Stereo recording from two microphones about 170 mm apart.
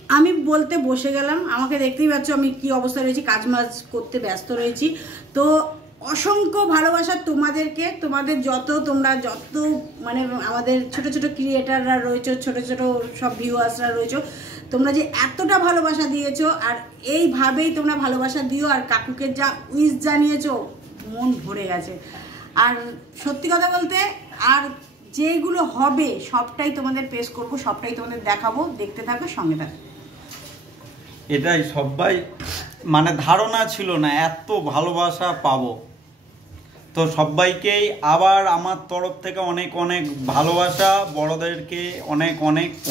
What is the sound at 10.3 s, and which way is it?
A woman's voice, 20° right (ahead or behind).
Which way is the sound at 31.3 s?
5° right (ahead or behind).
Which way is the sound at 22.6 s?
20° right (ahead or behind).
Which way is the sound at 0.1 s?
10° right (ahead or behind).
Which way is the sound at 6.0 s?
15° right (ahead or behind).